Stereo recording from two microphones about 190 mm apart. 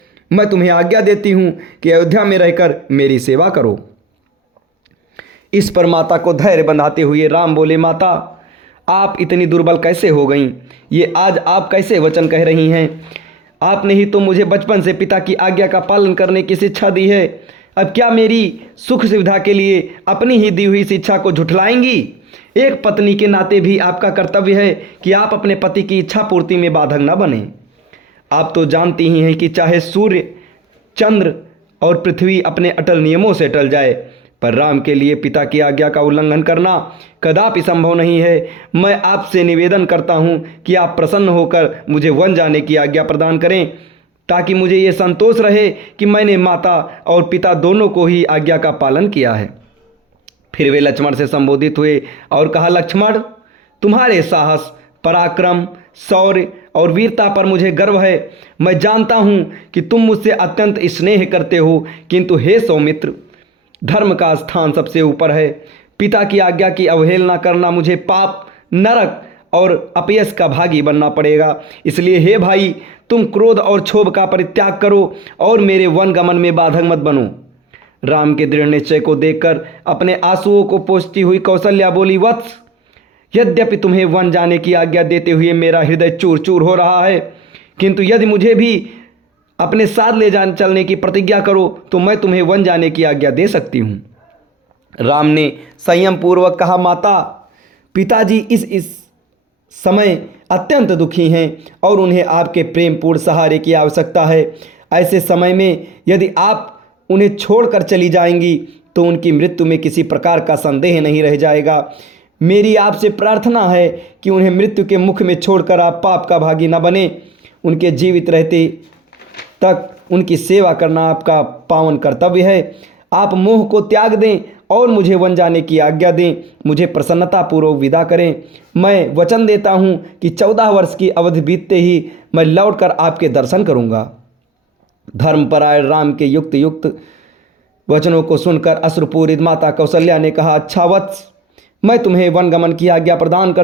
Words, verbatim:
मैं तुम्हें आज्ञा देती हूँ कि अयोध्या में रहकर मेरी सेवा करो। इस पर माता को धैर्य बंधाते हुए राम बोले, माता आप इतनी दुर्बल कैसे हो गईं? ये आज आप कैसे वचन कह रही हैं? आपने ही तो मुझे बचपन से पिता की आज्ञा का पालन करने की शिक्षा दी है। अब क्या मेरी सुख सुविधा के लिए अपनी ही दी हुई शिक्षा को झुठलाएंगी? एक पत्नी के नाते भी आपका कर्तव्य है कि आप अपने पति की इच्छा पूर्ति में बाधक न बने। आप तो जानती ही हैं कि चाहे सूर्य, चंद्र और पृथ्वी अपने अटल नियमों से टल जाए, पर राम के लिए पिता की आज्ञा का उल्लंघन करना कदापि संभव नहीं है। मैं आपसे निवेदन करता हूं कि आप प्रसन्न होकर मुझे वन जाने की आज्ञा प्रदान करें, ताकि मुझे ये संतोष रहे कि मैंने माता और पिता दोनों को ही आज्ञा का पालन किया है। फिर वे लक्ष्मण से संबोधित हुए और कहा, लक्ष्मण, तुम्हारे साहस, पराक्रम, शौर्य और वीरता पर मुझे गर्व है। मैं जानता हूँ कि तुम मुझसे अत्यंत स्नेह करते हो, किंतु हे सौमित्र, धर्म का स्थान सबसे ऊपर है। पिता की आज्ञा की अवहेलना करना मुझे पाप, नरक और अपयश का भागी बनना पड़ेगा। इसलिए हे भाई, तुम क्रोध और क्षोभ का परित्याग करो और मेरे वन गमन में बाधक मत बनो। राम के दृढ़ निश्चय को देखकर अपने आंसुओं को पोंछती हुई कौशल्या बोली, वत्स, यद्यपि तुम्हें वन जाने की आज्ञा देते हुए मेरा हृदय चूर चूर हो रहा है, किंतु यदि मुझे भी अपने साथ ले जाने चलने की प्रतिज्ञा करो तो मैं तुम्हें वन जाने की आज्ञा दे सकती हूँ। राम ने संयम पूर्वक कहा, माता, पिताजी इस इस समय अत्यंत दुखी हैं और उन्हें आपके प्रेमपूर्ण सहारे की आवश्यकता है। ऐसे समय में यदि आप उन्हें छोड़कर चली जाएंगी तो उनकी मृत्यु में किसी प्रकार का संदेह नहीं रह जाएगा। मेरी आपसे प्रार्थना है कि उन्हें मृत्यु के मुख में छोड़कर आप पाप का भागी न बने। उनके जीवित रहते तक उनकी सेवा करना आपका पावन कर्तव्य है। आप मोह को त्याग दें और मुझे वन जाने की आज्ञा दें। मुझे प्रसन्नतापूर्वक विदा करें। मैं वचन देता हूँ कि चौदह वर्ष की अवधि बीतते ही मैं लौटकर आपके दर्शन करूँगा। धर्मपरायण राम के युक्त युक्त वचनों को सुनकर अश्रुपूरित माता कौशल्या ने कहा, अच्छा वत्स, मैं तुम्हें वन गमन की आज्ञा प्रदान कर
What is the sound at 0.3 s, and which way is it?
Speech, 55° right (ahead or behind).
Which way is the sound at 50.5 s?
35° right (ahead or behind).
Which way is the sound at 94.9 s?
20° right (ahead or behind).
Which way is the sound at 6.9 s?
30° right (ahead or behind).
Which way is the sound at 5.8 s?
30° right (ahead or behind).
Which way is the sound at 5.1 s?
55° right (ahead or behind).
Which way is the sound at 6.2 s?
15° right (ahead or behind).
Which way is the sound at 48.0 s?
40° right (ahead or behind).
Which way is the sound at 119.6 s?
35° right (ahead or behind).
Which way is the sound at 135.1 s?
35° right (ahead or behind).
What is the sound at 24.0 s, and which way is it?
Speech, 45° right (ahead or behind).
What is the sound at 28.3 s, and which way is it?
A man's voice, 40° right (ahead or behind).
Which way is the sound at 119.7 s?
35° right (ahead or behind).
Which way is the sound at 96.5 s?
20° right (ahead or behind).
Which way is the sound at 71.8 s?
35° right (ahead or behind).